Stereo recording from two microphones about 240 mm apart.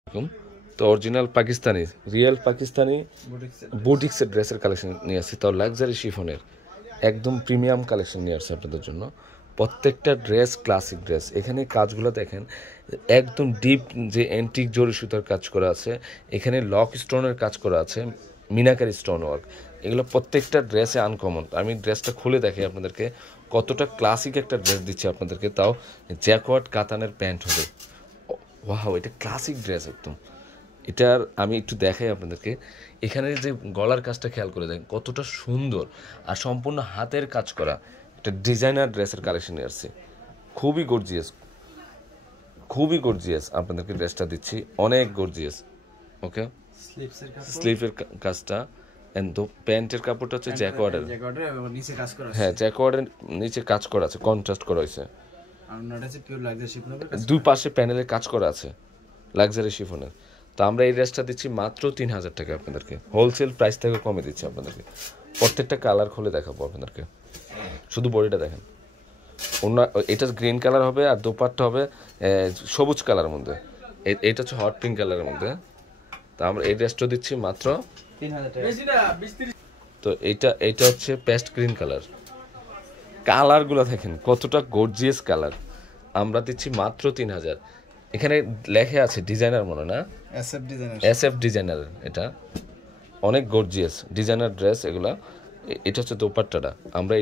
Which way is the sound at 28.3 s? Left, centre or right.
Centre.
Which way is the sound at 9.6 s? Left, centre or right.
Centre.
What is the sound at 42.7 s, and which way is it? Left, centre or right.
Speech, centre.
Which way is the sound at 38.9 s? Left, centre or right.
Centre.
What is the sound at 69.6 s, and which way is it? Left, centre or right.
Speech, centre.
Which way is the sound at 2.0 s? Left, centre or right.
Centre.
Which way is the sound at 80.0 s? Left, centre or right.
Centre.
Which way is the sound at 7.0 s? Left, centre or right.
Centre.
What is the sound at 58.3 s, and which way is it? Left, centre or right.
Speech, centre.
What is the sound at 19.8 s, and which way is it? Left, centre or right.
Speech, centre.